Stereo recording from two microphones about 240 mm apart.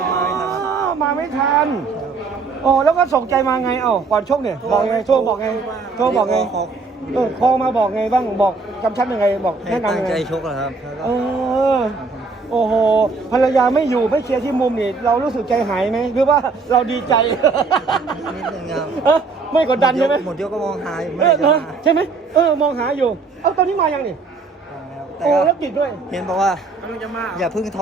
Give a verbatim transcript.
มาไม่ทันโอ้แล้วก็ส่งใจมาไงเอ้าก่อนชกเนี่ยบอกไงโทรบอกไงโทรบอกไงเออคอมาบอกไงบ้างบอกกำชับยังไงบอกแนะนำยังไงตั้งใจชกครับเออโอ้โหภรรยาไม่อยู่ไม่เชียร์ที่มุมนี่เรารู้สึกใจหายไหมหรือว่าเราดีใจนิดนึงครับไม่กดดันใช่ไหมหมดยกก็มองหาอยู่ใช่ไหมเออมองหาอยู่เอ้าตอนนี้มายังนี่โอ้แล้วกิดด้วยเห็นบอกว่าอย่าเพิ่ง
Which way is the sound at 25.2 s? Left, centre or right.
Centre.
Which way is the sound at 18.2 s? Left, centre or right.
Centre.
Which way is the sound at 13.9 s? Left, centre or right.
Centre.